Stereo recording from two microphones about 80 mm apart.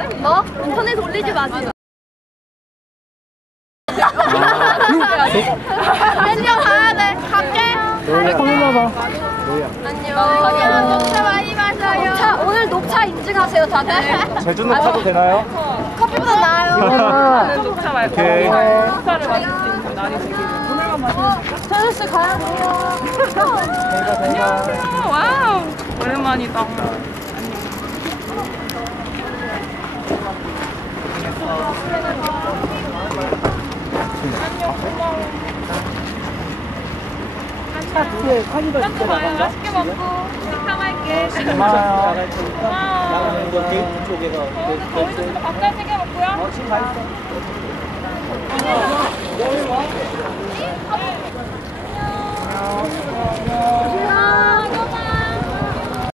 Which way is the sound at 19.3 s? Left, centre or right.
Left.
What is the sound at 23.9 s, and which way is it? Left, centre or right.
Speech, centre.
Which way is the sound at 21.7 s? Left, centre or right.
Left.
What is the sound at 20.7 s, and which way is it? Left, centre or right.
Run, left.